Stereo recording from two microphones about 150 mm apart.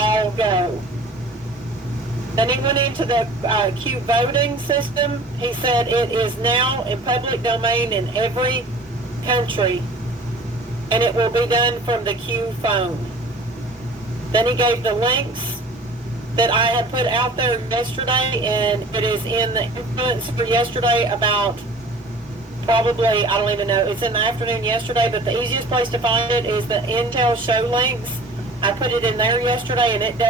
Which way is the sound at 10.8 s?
30° right (ahead or behind).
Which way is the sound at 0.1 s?
30° right (ahead or behind).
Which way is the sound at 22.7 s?
30° right (ahead or behind).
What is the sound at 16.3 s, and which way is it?
Speech, 35° right (ahead or behind).